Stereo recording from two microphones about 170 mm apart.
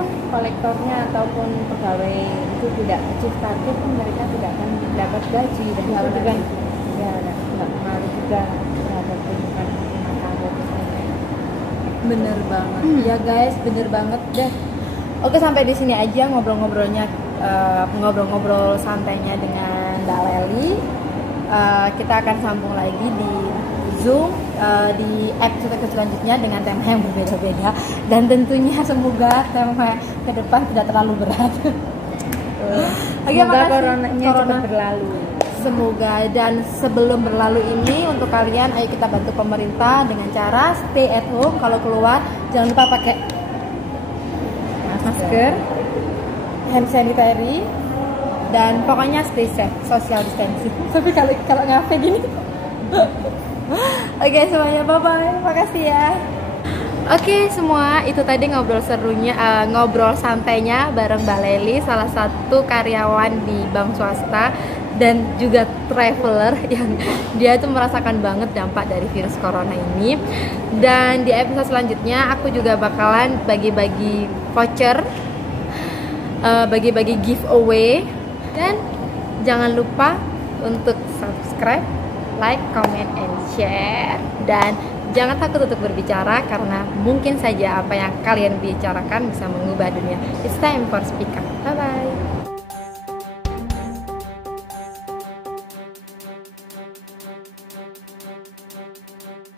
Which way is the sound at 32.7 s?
15° left (ahead or behind).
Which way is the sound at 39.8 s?
15° left (ahead or behind).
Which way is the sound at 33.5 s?
10° right (ahead or behind).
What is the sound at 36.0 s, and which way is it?
A woman's voice, 15° left (ahead or behind).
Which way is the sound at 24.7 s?
20° left (ahead or behind).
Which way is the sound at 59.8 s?
Centre (ahead or behind).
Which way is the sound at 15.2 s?
20° left (ahead or behind).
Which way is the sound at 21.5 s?
15° left (ahead or behind).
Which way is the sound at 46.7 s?
20° left (ahead or behind).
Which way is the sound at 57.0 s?
Centre (ahead or behind).